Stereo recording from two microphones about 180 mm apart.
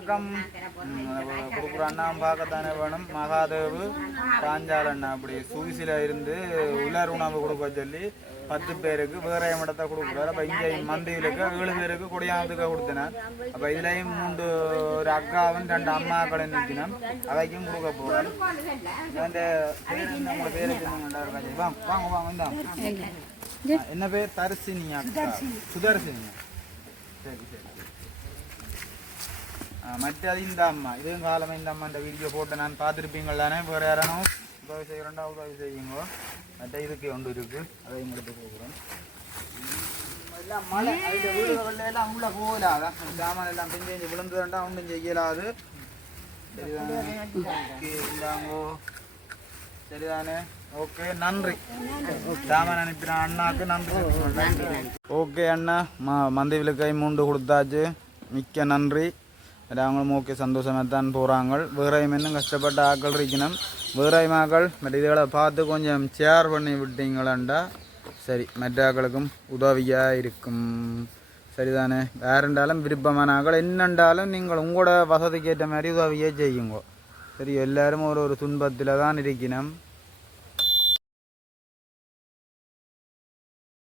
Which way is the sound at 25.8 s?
15° right (ahead or behind).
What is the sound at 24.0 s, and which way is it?
Speech, 20° right (ahead or behind).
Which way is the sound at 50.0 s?
10° left (ahead or behind).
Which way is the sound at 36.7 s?
Centre (ahead or behind).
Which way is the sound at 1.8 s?
5° right (ahead or behind).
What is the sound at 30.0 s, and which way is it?
Speech, 15° right (ahead or behind).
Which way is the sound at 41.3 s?
35° left (ahead or behind).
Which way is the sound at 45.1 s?
20° left (ahead or behind).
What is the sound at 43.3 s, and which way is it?
Speech, 15° left (ahead or behind).